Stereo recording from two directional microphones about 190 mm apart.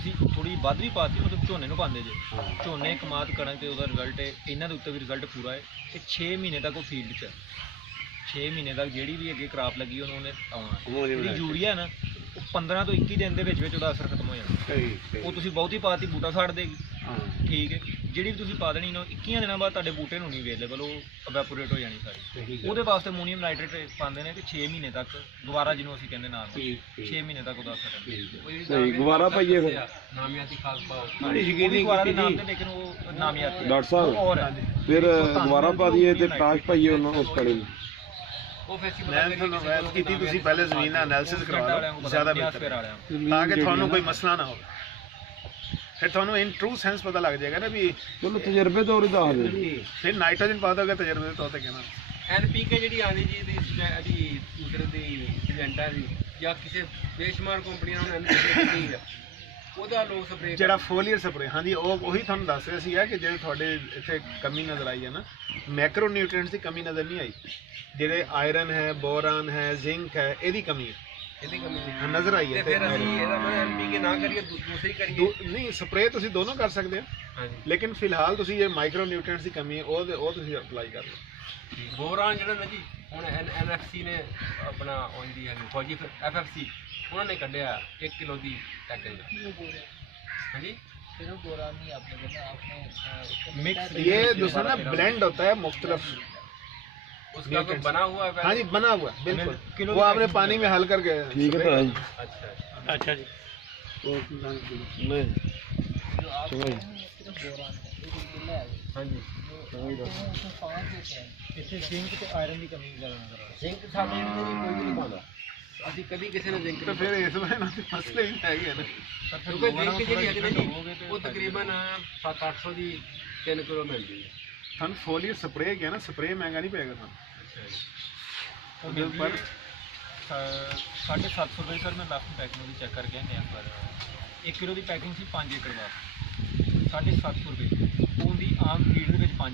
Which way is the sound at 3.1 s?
Centre (ahead or behind).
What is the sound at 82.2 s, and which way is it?
A man's voice, 35° left (ahead or behind).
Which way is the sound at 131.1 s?
20° left (ahead or behind).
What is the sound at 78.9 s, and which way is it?
Speech, 25° right (ahead or behind).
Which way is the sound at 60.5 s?
15° left (ahead or behind).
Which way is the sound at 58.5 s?
40° left (ahead or behind).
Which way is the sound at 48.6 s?
55° left (ahead or behind).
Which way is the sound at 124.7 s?
10° left (ahead or behind).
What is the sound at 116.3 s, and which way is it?
Speech, centre (ahead or behind).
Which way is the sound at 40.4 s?
10° left (ahead or behind).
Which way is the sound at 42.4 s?
25° left (ahead or behind).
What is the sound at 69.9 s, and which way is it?
Speech, 10° right (ahead or behind).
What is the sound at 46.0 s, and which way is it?
A man's voice, 10° left (ahead or behind).